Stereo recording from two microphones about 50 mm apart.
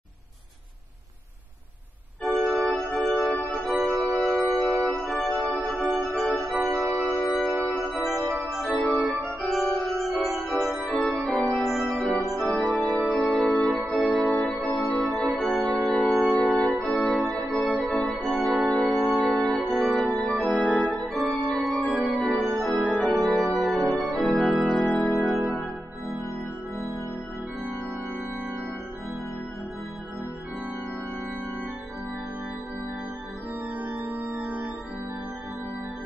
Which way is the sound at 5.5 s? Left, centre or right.
Left.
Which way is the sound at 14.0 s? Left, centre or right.
Left.